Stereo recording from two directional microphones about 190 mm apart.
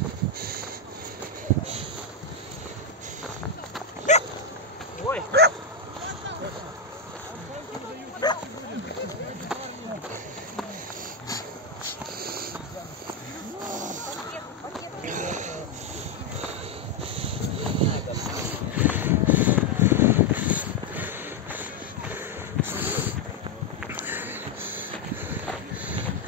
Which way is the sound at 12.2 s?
50° right (ahead or behind).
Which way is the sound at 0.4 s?
50° right (ahead or behind).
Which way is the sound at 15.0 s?
40° right (ahead or behind).